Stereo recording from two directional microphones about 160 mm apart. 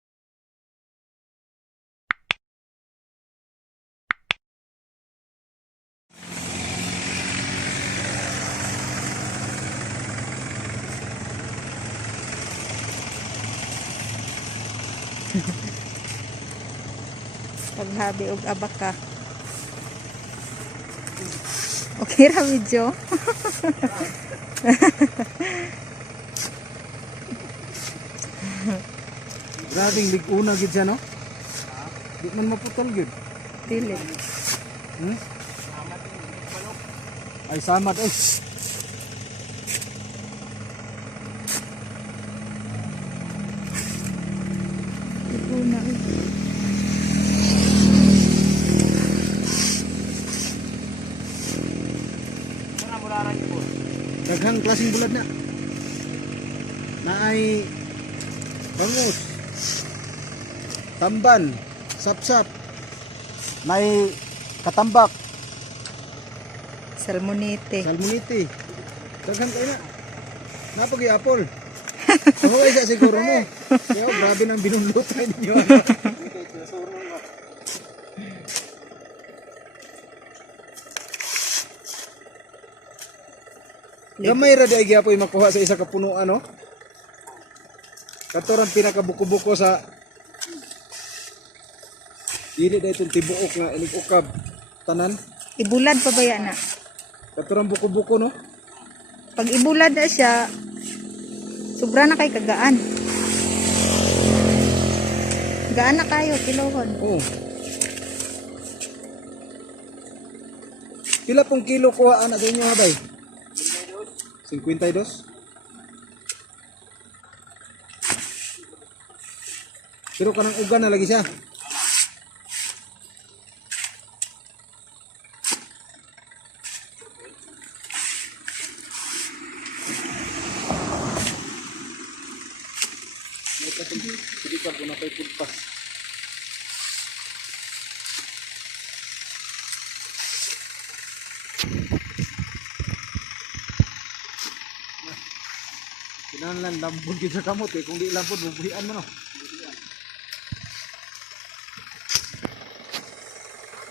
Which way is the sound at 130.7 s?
30° right (ahead or behind).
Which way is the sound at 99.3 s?
15° left (ahead or behind).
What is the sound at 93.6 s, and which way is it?
Speech, 90° left.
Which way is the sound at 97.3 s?
90° left.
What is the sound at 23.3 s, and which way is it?
Vehicle, 20° left (ahead or behind).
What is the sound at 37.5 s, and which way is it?
Speech, 40° left (ahead or behind).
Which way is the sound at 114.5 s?
90° left.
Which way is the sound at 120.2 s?
65° left (ahead or behind).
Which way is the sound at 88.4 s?
90° left.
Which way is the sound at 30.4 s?
90° left.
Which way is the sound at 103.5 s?
60° left (ahead or behind).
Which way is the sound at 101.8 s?
10° left (ahead or behind).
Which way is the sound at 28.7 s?
5° left (ahead or behind).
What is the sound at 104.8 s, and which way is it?
Chainsaw, 35° right (ahead or behind).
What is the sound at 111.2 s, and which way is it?
Speech, 90° left.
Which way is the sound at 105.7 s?
20° left (ahead or behind).